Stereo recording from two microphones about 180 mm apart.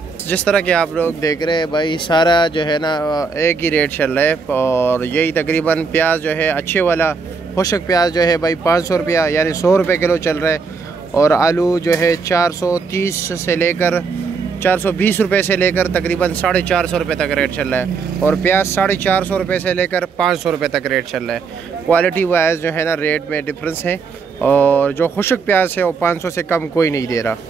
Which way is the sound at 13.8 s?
10° left (ahead or behind).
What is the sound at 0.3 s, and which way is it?
Speech, 5° left (ahead or behind).